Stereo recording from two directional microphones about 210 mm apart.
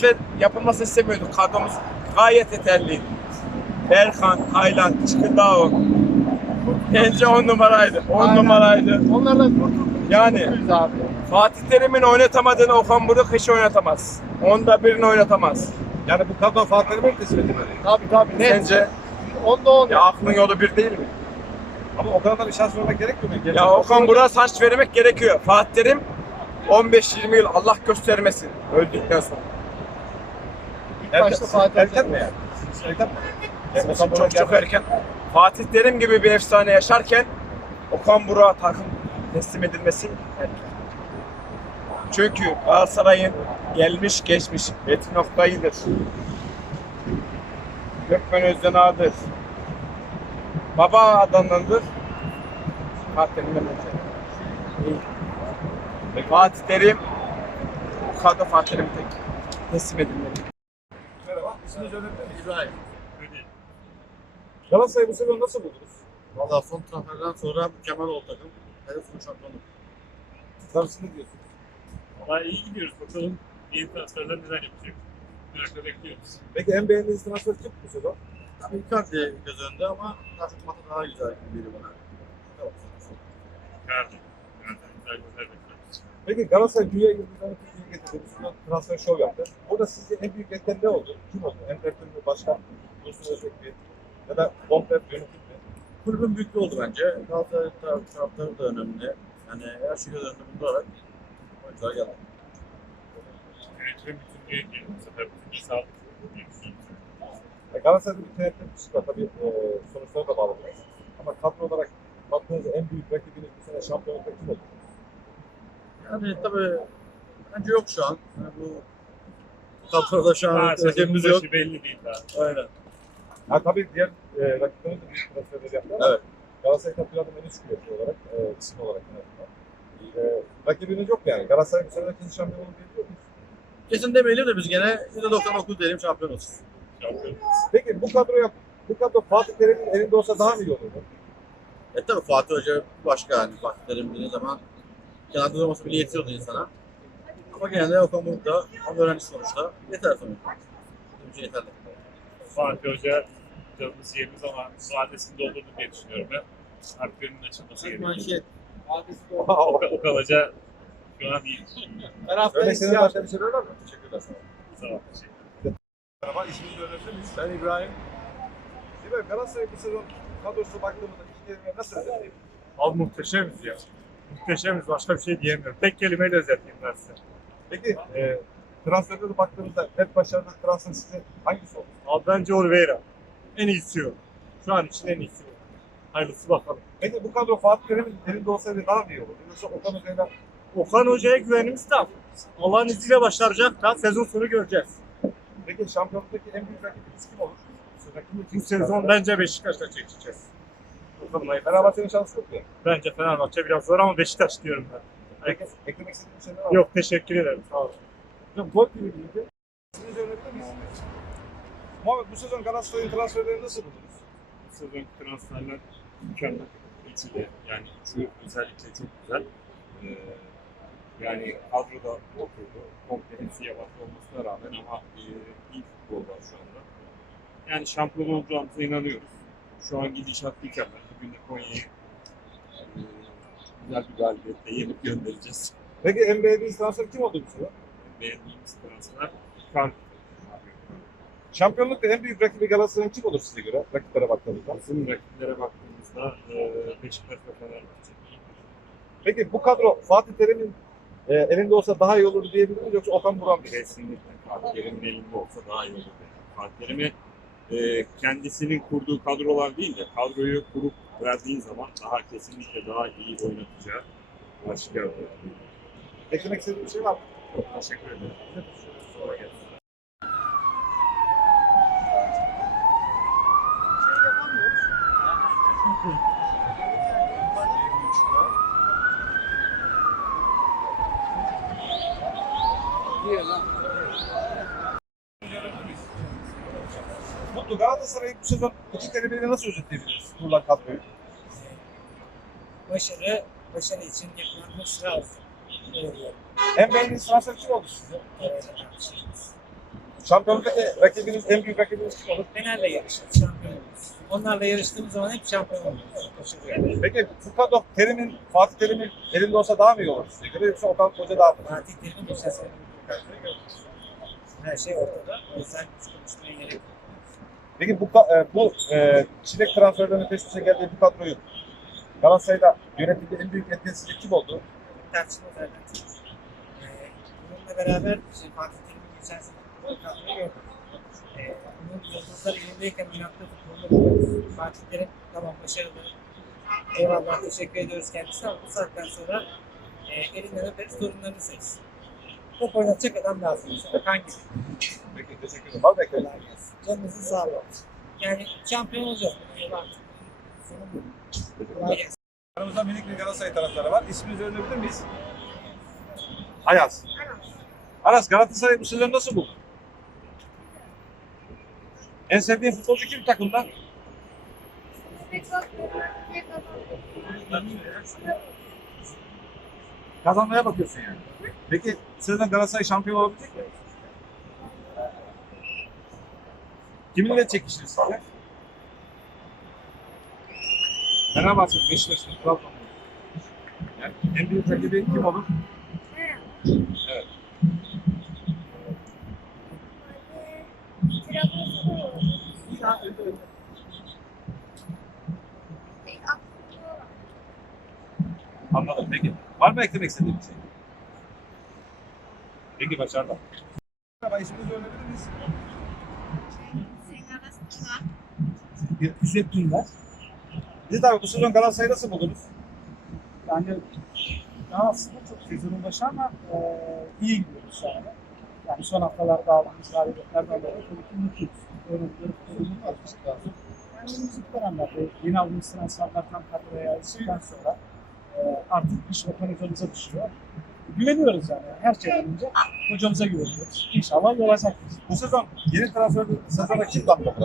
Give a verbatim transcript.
yapılmasını istemiyorduk. Kadromuz gayet yeterliydi. Berkan, Taylan, Çıkıdağ, Ence on numaraydı. on Aynen. numaraydı. Onlardan kurtulduk. Yani abi. Fatih Terim'in oynatamadığını Okan Buruk hiç oynatamaz. Onda birini oynatamaz. Yani bu kadro Fatih Terim'in kısmeti mi? Tabii tabii. Sence? Onda on. Ya aklın yolu bir değil mi? Ama Okan'a da bir şans vermek gerekmiyor mu? Ya Okan Buruk'a şans vermek gerekiyor. Fatih Terim on beş yirmi yıl Allah göstermesin öldükten sonra. İlk başta Fatih erken mi yani? Erken mi? Yani çok çok, çok erken. Fatih Terim gibi bir efsane yaşarken Okan Buruk'a takım teslim edilmesi erken. Çünkü Galatasaray'ın gelmiş geçmiş Metin Oktay'ıdır. Gökmen Özdenağ'dır. Baba adamlardır. Fatih Terim'den önce. Fatih Terim bu kadro Fatih Terim'e teslim edilmeli. Merhaba, isminiz önemli mi? İbrahim. Galatasaray'ı bu sezon nasıl buldunuz? Valla son transferden sonra mükemmel oldu takım. Hedefin şampiyonu. Sizler ne diyorsunuz? Valla iyi gidiyoruz. Bakalım yeni transferler neler yapacak. Merakla bekliyoruz. Peki en beğendiğiniz transfer kim bu sezon? Tabii Icardi göz önünde ama artık Mata daha güzel gibi geliyor bana. Icardi. Icardi güzel bekliyoruz. Peki Galatasaray dünya yıldızlarını Türkiye'ye getirdi. Üstünden transfer şov yaptı. Burada sizce en büyük etken ne oldu? Kim oldu? Emrettin mi? Başkan? Dursun Özbek mi? Ya da komple yönetim mi? Kulübün büyüklüğü oldu bence. Galatasaray taraftarı da önemli. Yani her şey göz önünde bularak oyuncular geldi. Yönetimin bütünlüğe geldi. Bu sefer bütünlüğe sağlık diye düşünüyorum. Galatasaray'da bir tenetten bir şey var. Tabii e, sonuçlara da bağlı. Ama kadro olarak baktığınızda en büyük rakibiniz bu sene şampiyonlukta kim oldu? Yani tabii bence yok şu an. Yani bu kadroda şu an rakibimiz yok. Belli değil daha. Aynen. Ha tabii diğer e, rakiplerimiz de büyük transferleri yaptı ama evet. Galatasaray'da bir adım en üst kuvveti olarak, e, isim olarak en azından. E, rakibiniz yok yani. Galatasaray bu sene kesin şampiyon olur diyebiliyor muyuz? Kesin demeyelim de biz gene yüzde doksan dokuz diyelim şampiyon olsun. Şampiyon. Peki bu kadro yap, bu kadro Fatih Terim'in elinde olsa daha mı iyi olurdu? E tabii Fatih Hoca başka yani. Fatih Terim dediği zaman kenarda durması bile yetiyordu insana. Ama genelde Okan Buruk da öğrenci sonuçta yeter sonuçta. Bizim için yeterli. Fatih Hoca canımız yerimiz ama müsaadesini doldurdu diye düşünüyorum ben. Artık önünün açılması gerekiyor. O, o kalaca şu an değil. Öyle senin başka bir şey var mı? Teşekkürler sana. Sağ ol. Teşekkürler. Merhaba, isminizi öğrenebilir miyiz? Ben İbrahim. İbrahim, Galatasaray bu sezon kadrosuna baktığımızda iki kelimeyle nasıl özetleyelim? Abi muhteşemiz ya. Muhteşemiz, başka bir şey diyemiyorum. Tek kelimeyle özetleyeyim ben size. Peki, e, transferde de baktığımızda hep başarılı transfer size hangisi oldu? Abi bence Oliveira. En iyisi o. Şu an için en iyisi o. Hayırlısı bakalım. Peki bu kadro Fatih Terim'in elinde olsaydı daha mı iyi olur? Yoksa Okan Hoca'yla... Okan Hoca'ya güvenimiz tam. Allah'ın izniyle başaracak da sezon sonu göreceğiz. Peki şampiyonluktaki en büyük rakibimiz kim olur? Bu sezon bence Beşiktaş'la çekeceğiz. Fenerbahçe'nin şansı yok ya. Bence Fenerbahçe biraz zor ama Beşiktaş diyorum ben. Peki, eklemek istediğim bir şey var mı? Yok, teşekkür ederim. Sağ olun. Gol gibi bilgi. Siz öğrenebilir misiniz? Muhammed, bu sezon Galatasaray'ın transferleri nasıl buldunuz? Bu sezon transferler mükemmel. İçinde yani üçü özellikle çok güzel. Ee, yani kadroda oturdu. Komple hepsi yabancı olmasına rağmen ama e, iyi futbol var şu anda. Yani şampiyon olacağımıza inanıyoruz. Şu an gidişat mükemmel. Bugün de Konya'yı Güzel bir galibiyetle yenip göndereceğiz. Peki en beğendiğiniz transfer kim oldu bu sene? Beğendiğimiz transfer Icardi. Şampiyonlukta en büyük rakibi Galatasaray'ın kim olur size göre? Rakiplere baktığınızda. Bizim rakiplere baktığımızda Beşiktaş ve Fenerbahçe. Peki bu kadro Fatih Terim'in e, elinde olsa daha iyi olur diyebilir miyiz yoksa Okan Burhan mı? Kesinlikle Fatih Terim'in elinde olsa daha iyi olur. Fatih Terim'e e, kendisinin kurduğu kadrolar değil de kadroyu kurup verdiğin zaman daha kesinlikle daha iyi oynatacağı aşikar oluyor. Eklemek istediğim bir şey var mı? Çok teşekkür ederim. Sonra gelsin. Mutlu Galatasaray'ı bu sezon iki kelimeyle nasıl özetleyebiliriz kurulan kadroyu? Başarı, başarı için yapılmış lazım. En beğendiğiniz transfer kim oldu size? Evet, tartışırız. Şampiyonluktaki rakibiniz, en büyük rakibiniz kim olur? Fener'le yarışırız, şampiyon oluruz. Onlarla yarıştığımız zaman hep şampiyon oluruz. Peki bu kadro Terim'in, Fatih Terim'in elinde olsa daha mı iyi olur size göre yoksa Okan Hoca daha mı? Fatih Terim'in geçen sene bir kadroyu gördük. Her şey ortada. O yüzden hiç konuşmaya gerek yok. Peki bu, bu e, çilek transferlerinin peş peşe geldiği bu kadroyu Galatasaray'da yönetimde en büyük etkisizlik kim oldu? Tartışma zaten. Ee, bununla beraber işte, Fatih Terim'in geçen sene bu kadroyu gördük. Ee, bunun yıldızlar elindeyken oynattığı futbolda buluyoruz. Fatih Terim tamam başarılı. Eyvallah teşekkür ediyoruz kendisine ama bu saatten sonra e, elinden öperiz sorunlarını seçsin. Top oynatacak adam lazım mesela. Hangi? Peki teşekkür ederim. Var bekleyin. Canınızın sağlığı olsun. Yani şampiyon olacağız. Bunu artık. Sonun bu. Kolay gelsin. Aramızda minik bir Galatasaray taraftarı var. İsminizi öğrenebilir miyiz? Ayaz. Aras, Galatasaray bu sezon nasıl buldun? En sevdiğin futbolcu kim takımda? Kazanmaya bakıyorsun yani. Peki sezon Galatasaray şampiyon olabilecek mi? Kiminle çekişir sizce? Fenerbahçe, Beşiktaş'ın Trabzon'un. Yani en büyük rakibi kim olur? Evet. Anladım. Peki. Var mı eklemek istediğin bir şey? Peki başarılar. Merhaba, isminizi öğrenebilir miyiz? Hüseyin Tünler. Biz de bu sezon Galatasaray'ı nasıl buldunuz? Yani aslında çok sezonun başı ama e, iyi gidiyoruz şu anda. Yani son haftalarda aldığımız galibiyetlerden dolayı tabii ki mutluyuz. Öğrencileri futbolunu alıştık lazım. Yani önümüzdeki dönemlerde yeni aldığımız transferler tam kadroya alıştıktan sonra e, artık iş Okan hocamıza düşüyor. Güveniyoruz yani. Her şeyden önce hocamıza güveniyoruz. İnşallah yol açacağız. Bu sezon yeni transfer sezona kim damga bırakıyor?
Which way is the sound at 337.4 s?
10° left (ahead or behind).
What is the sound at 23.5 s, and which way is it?
Speech, 5° left (ahead or behind).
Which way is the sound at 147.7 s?
5° right (ahead or behind).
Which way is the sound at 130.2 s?
10° right (ahead or behind).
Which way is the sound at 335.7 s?
10° left (ahead or behind).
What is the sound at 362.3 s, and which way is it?
Speech, 5° right (ahead or behind).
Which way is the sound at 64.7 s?
10° right (ahead or behind).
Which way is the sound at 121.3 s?
15° left (ahead or behind).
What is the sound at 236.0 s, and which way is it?
A man's voice, 5° right (ahead or behind).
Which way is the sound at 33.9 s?
5° left (ahead or behind).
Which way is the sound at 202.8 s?
Centre (ahead or behind).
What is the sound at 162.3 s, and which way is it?
A man's voice, 5° right (ahead or behind).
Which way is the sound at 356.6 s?
Centre (ahead or behind).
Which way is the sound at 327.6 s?
15° left (ahead or behind).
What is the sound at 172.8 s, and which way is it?
A man's voice, 5° right (ahead or behind).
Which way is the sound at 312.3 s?
10° left (ahead or behind).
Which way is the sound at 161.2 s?
10° left (ahead or behind).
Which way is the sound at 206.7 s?
Centre (ahead or behind).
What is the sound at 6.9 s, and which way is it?
Speech, centre (ahead or behind).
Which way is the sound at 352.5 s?
5° right (ahead or behind).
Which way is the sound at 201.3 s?
5° right (ahead or behind).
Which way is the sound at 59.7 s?
Centre (ahead or behind).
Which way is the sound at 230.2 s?
15° left (ahead or behind).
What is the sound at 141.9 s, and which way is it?
Speech, 5° right (ahead or behind).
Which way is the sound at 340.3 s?
10° left (ahead or behind).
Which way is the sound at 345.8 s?
Centre (ahead or behind).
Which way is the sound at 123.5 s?
10° right (ahead or behind).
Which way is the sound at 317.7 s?
5° right (ahead or behind).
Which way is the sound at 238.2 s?
10° left (ahead or behind).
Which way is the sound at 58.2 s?
5° left (ahead or behind).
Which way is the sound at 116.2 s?
5° right (ahead or behind).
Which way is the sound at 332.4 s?
15° left (ahead or behind).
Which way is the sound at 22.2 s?
Centre (ahead or behind).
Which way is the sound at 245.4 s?
20° left (ahead or behind).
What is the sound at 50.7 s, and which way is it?
Speech, centre (ahead or behind).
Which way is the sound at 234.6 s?
15° left (ahead or behind).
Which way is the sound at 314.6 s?
10° left (ahead or behind).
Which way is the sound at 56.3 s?
10° left (ahead or behind).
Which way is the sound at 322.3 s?
Centre (ahead or behind).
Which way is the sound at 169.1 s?
5° right (ahead or behind).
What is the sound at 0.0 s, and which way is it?
Speech, centre (ahead or behind).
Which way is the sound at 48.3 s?
Centre (ahead or behind).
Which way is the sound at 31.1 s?
Centre (ahead or behind).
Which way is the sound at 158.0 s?
30° left (ahead or behind).